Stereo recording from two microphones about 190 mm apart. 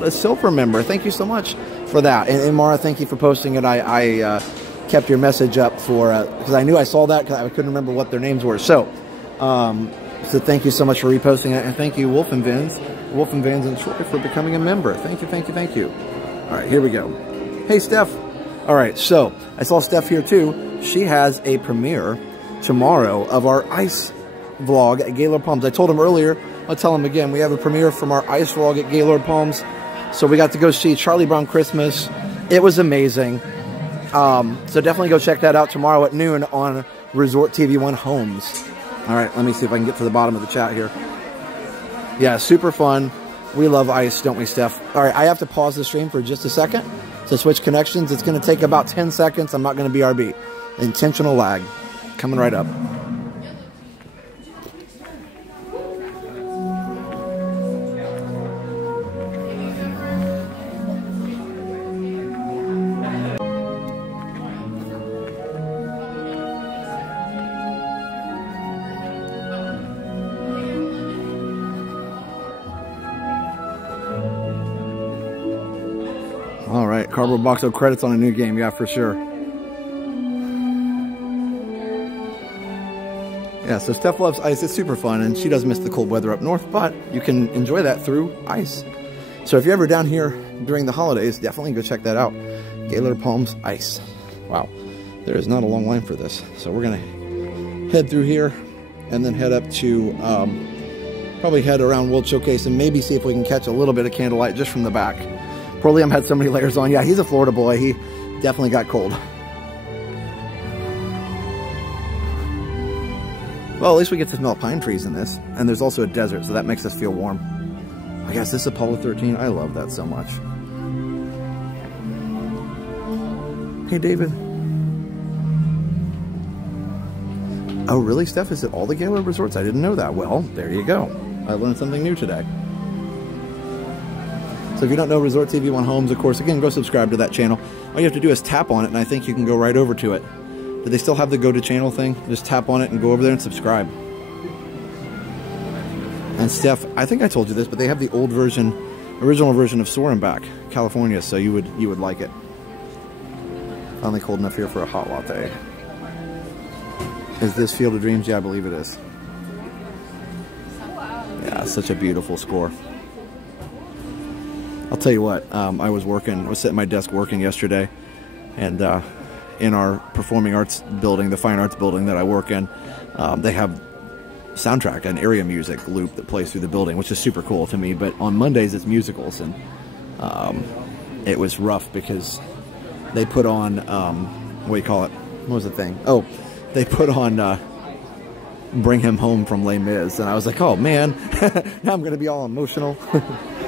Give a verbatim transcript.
A silver member. Thank you so much for that. And, and Mara, thank you for posting it. I, I uh, kept your message up for, because uh, I knew I saw that because I couldn't remember what their names were. So, um, so thank you so much for reposting it. And thank you, Wolf and Vins, Wolf and Vins and Troy for becoming a member. Thank you, thank you, thank you. All right, here we go. Hey, Steph. All right, so I saw Steph here too. She has a premiere tomorrow of our ice vlog at Gaylord Palms. I told him earlier, I'll tell him again, we have a premiere from our ice vlog at Gaylord Palms. So we got to go see Charlie Brown Christmas. It was amazing. Um, so definitely go check that out tomorrow at noon on Resort T V one Homes. All right, let me see if I can get to the bottom of the chat here. Yeah, super fun. We love ice, don't we, Steph? All right, I have to pause the stream for just a second to switch connections. It's going to take about ten seconds. I'm not going to B R B. Intentional lag. Coming right up. All right, cardboard box of credits on a new game. Yeah, for sure. Yeah, so Steph loves ice. It's super fun, and she does miss the cold weather up north, but you can enjoy that through ice. So if you're ever down here during the holidays, definitely go check that out. Gaylord Palms Ice. Wow, there is not a long line for this. So we're going to head through here and then head up to, um, probably head around World Showcase and maybe see if we can catch a little bit of candlelight just from the back. Poor Liam had so many layers on. Yeah, he's a Florida boy. He definitely got cold. Well, at least we get to smell pine trees in this. And there's also a desert, so that makes us feel warm. I guess this is Apollo thirteen. I love that so much. Hey, David. Oh, really, Steph? Is it all the Gaylord resorts? I didn't know that. Well, there you go. I learned something new today. So if you don't know Resort T V one Homes, of course, again, go subscribe to that channel. All you have to do is tap on it, and I think you can go right over to it. Do they still have the go to channel thing? Just tap on it and go over there and subscribe. And Steph, I think I told you this, but they have the old version, original version of Soarin' back, California, so you would you would like it. Finally cold enough here for a hot latte. Is this Field of Dreams? Yeah, I believe it is. Yeah, such a beautiful score. I'll tell you what, um, I was working, I was sitting at my desk working yesterday, and uh, in our performing arts building, the fine arts building that I work in, um, they have soundtrack and area music loop that plays through the building, which is super cool to me. But on Mondays it's musicals, and um, it was rough because they put on um, what do you call it? What was the thing? Oh, they put on uh, Bring Him Home from Les Mis, and I was like, oh man, now I'm gonna be all emotional.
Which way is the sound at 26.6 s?
Centre (ahead or behind).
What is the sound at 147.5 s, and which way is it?
Speech, 30° left (ahead or behind).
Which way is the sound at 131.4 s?
35° left (ahead or behind).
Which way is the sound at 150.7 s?
40° left (ahead or behind).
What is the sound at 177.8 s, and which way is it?
Speech, 30° left (ahead or behind).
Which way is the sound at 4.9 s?
15° right (ahead or behind).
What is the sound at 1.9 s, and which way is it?
A man's voice, 5° right (ahead or behind).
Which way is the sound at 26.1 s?
25° left (ahead or behind).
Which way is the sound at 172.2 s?
40° left (ahead or behind).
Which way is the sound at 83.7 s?
5° left (ahead or behind).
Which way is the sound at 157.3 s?
20° left (ahead or behind).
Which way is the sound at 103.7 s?
5° right (ahead or behind).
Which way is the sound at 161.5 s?
30° left (ahead or behind).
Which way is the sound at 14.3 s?
20° left (ahead or behind).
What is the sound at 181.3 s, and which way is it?
Speech, 40° left (ahead or behind).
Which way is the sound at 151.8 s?
25° left (ahead or behind).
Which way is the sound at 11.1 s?
10° left (ahead or behind).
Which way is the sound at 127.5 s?
20° left (ahead or behind).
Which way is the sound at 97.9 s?
35° right (ahead or behind).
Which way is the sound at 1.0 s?
15° right (ahead or behind).